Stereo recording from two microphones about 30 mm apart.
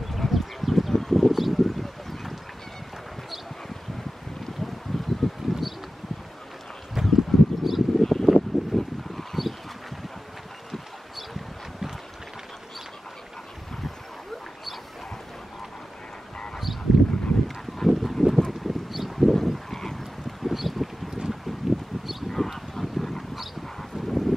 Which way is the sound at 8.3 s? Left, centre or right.
Centre.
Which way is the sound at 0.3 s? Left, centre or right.
Centre.